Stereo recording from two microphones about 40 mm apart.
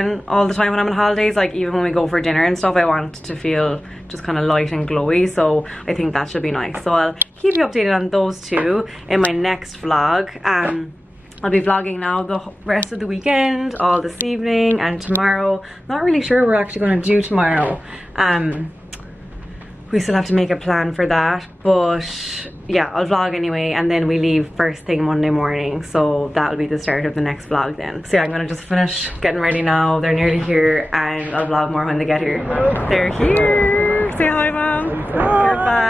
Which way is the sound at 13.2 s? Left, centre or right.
Centre.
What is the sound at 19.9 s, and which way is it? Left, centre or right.
A woman's voice, centre.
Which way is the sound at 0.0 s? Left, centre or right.
Centre.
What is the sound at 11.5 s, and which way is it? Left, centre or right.
A woman's voice, left.